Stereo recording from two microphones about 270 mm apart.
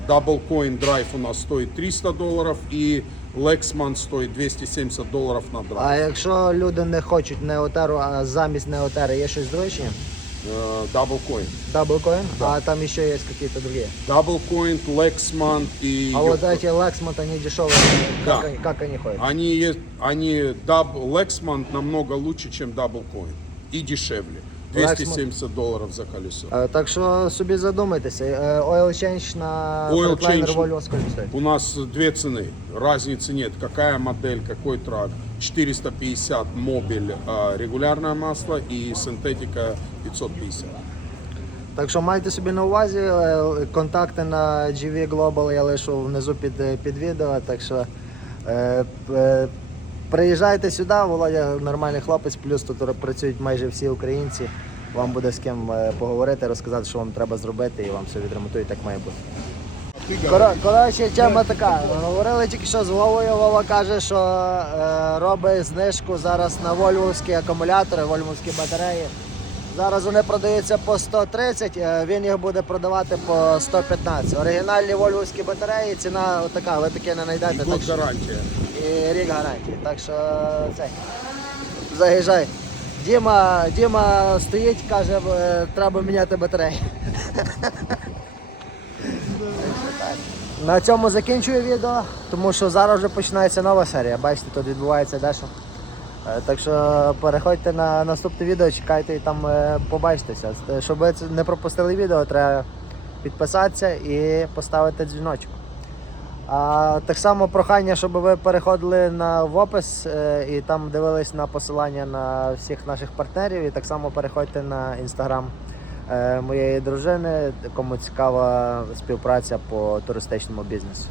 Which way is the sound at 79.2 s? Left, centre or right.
Centre.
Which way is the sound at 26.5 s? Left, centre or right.
Centre.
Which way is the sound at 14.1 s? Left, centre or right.
Left.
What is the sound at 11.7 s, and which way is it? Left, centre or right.
Speech, centre.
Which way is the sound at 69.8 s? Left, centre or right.
Centre.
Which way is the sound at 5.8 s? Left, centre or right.
Centre.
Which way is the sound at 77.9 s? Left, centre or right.
Centre.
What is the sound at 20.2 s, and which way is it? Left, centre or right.
A man's voice, centre.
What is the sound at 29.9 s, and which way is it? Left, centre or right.
A man's voice, centre.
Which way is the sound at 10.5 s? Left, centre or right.
Centre.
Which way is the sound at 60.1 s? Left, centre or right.
Left.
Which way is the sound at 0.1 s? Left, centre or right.
Centre.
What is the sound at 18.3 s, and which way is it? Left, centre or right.
Speech, centre.